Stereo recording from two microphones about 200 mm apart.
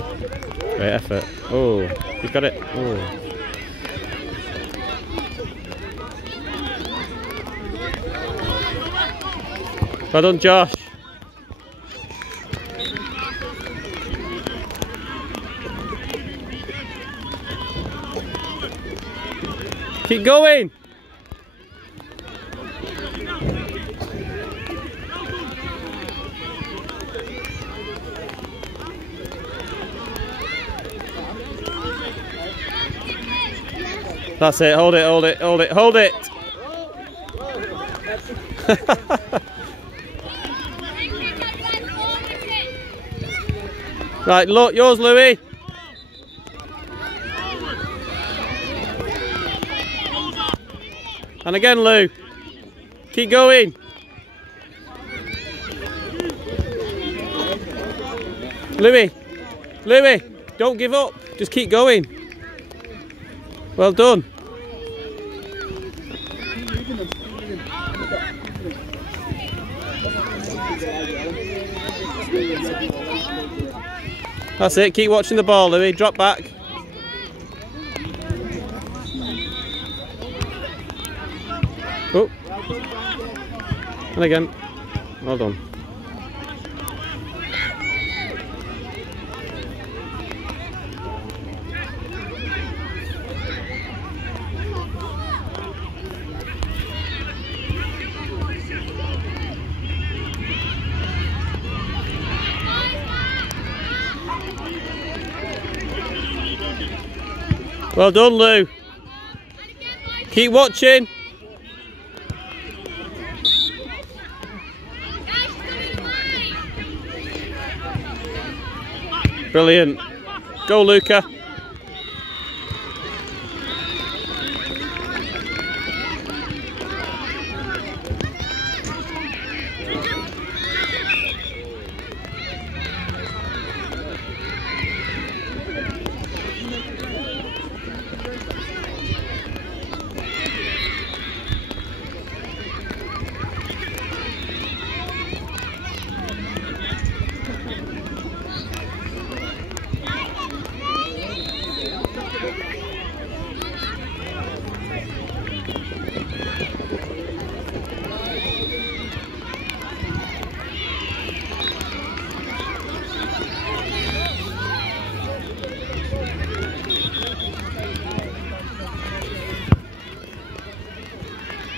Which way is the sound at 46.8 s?
60° right (ahead or behind).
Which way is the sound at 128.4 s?
45° right (ahead or behind).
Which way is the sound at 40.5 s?
50° right (ahead or behind).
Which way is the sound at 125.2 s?
60° right (ahead or behind).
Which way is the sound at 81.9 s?
50° right (ahead or behind).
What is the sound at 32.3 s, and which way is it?
Run, 60° right (ahead or behind).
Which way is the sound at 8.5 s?
45° right (ahead or behind).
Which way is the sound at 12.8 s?
60° right (ahead or behind).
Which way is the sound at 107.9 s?
Centre (ahead or behind).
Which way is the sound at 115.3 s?
55° right (ahead or behind).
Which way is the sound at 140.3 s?
65° right (ahead or behind).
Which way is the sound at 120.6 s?
5° right (ahead or behind).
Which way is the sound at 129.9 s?
60° right (ahead or behind).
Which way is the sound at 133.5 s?
60° right (ahead or behind).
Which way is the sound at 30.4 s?
60° right (ahead or behind).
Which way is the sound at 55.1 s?
60° right (ahead or behind).